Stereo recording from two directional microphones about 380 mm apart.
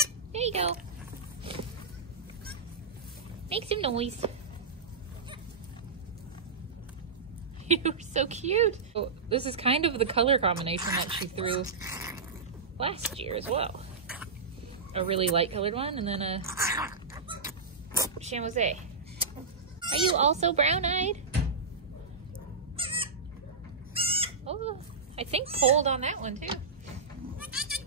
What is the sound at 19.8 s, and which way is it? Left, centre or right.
Speech, centre.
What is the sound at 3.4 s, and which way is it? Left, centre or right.
A woman's voice, centre.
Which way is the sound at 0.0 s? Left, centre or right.
Centre.